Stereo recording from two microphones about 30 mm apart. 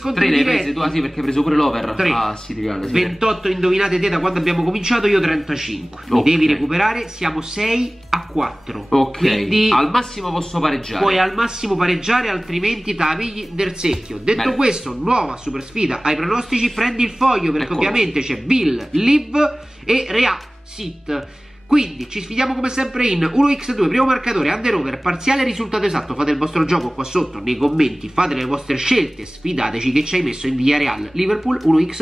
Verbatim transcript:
tre le hai prese tu? Ah sì, perché hai preso pure l'over. Ah sì, devi andare, sì. ventotto indovinate te da quando abbiamo cominciato, io trentacinque. Mi okay. devi recuperare, siamo sei a quattro. Ok, quindi al massimo posso pareggiare. Puoi al massimo pareggiare, altrimenti te la pigli del secchio. Detto Bene. questo, nuova super sfida ai pronostici, prendi il foglio perché Eccolo. ovviamente c'è Bill, Liv e Rea Sit. Quindi ci sfidiamo come sempre in uno per due, primo marcatore, under over, parziale risultato esatto. Fate il vostro gioco qua sotto nei commenti, fate le vostre scelte, sfidateci che ci hai messo in Villarreal Liverpool uno per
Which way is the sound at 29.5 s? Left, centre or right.
Centre.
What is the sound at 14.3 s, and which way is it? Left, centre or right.
Speech, right.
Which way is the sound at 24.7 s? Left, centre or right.
Centre.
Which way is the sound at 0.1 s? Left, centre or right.
Centre.